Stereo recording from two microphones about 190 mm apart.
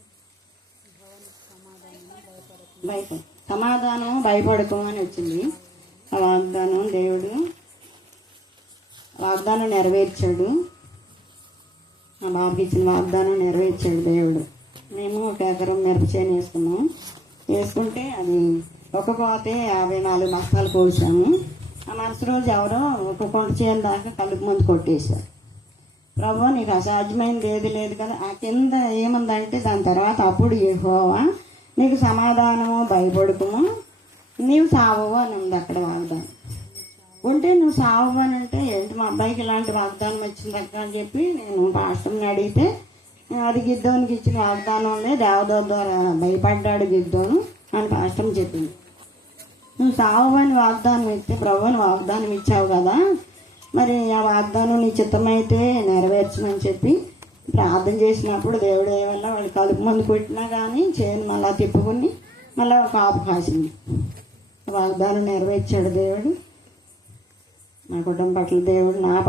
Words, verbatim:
భయపడ సమాధానం భయపడకు అని వచ్చింది. ఆ వాగ్దానం దేవుడు వాగ్దానం నెరవేర్చాడు. మా బాబుకి ఇచ్చిన వాగ్దానం నెరవేర్చాడు దేవుడు. మేము ఒక ఎకరం మిరప చేను వేసుకున్నాం. వేసుకుంటే అది ఒక పోతే యాభై నాలుగు బస్తాలు కోసాము. ఆ మరుసటి రోజు ఎవరో ఒక కొంట చేను దాకా కలుపు మందు కొట్టేశారు. ప్రభు నీకు అసాధ్యమైనది ఏది లేదు కదా. ఆ కింద ఏముందంటే దాని తర్వాత అప్పుడు యెహోవా నీకు సమాధానము భయపడుకుము నీవు సావవు అని ఉంది అక్కడ వాగ్దానం. ఉంటే నువ్వు సావవు అని అంటే ఏంటి మా అబ్బాయికి ఇలాంటి వాగ్దానం వచ్చింది అక్క అని చెప్పి నేను పాస్టర్ని అడిగితే అది గిద్దోనికి ఇచ్చిన వాగ్దానంలో దేవదూత ద్వారా భయపడ్డాడు గిద్దోను అని పాస్టర్ చెప్పింది. నువ్వు సావవు అని వాగ్దానం ఇస్తే ప్రభువుని వాగ్దానం ఇచ్చావు కదా, మరి ఆ వాగ్దానం నీ చిత్తమైతే నెరవేర్చమని చెప్పి ప్రార్థన చేసినప్పుడు దేవుడు ఏమన్నా వాళ్ళు కలుపు మందు కొట్టినా కానీ చేను మళ్ళా తిప్పుకుని మళ్ళీ కాపు కాసింది. వాగ్దానం నెరవేర్చాడు దేవుడు. నా కుటుంబం పట్ల దేవుడు నా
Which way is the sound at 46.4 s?
35° left (ahead or behind).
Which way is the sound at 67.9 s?
35° left (ahead or behind).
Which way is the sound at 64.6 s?
35° left (ahead or behind).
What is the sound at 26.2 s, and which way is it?
A man's voice, 35° left (ahead or behind).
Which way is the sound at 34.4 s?
35° left (ahead or behind).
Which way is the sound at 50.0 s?
35° left (ahead or behind).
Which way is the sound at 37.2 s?
35° left (ahead or behind).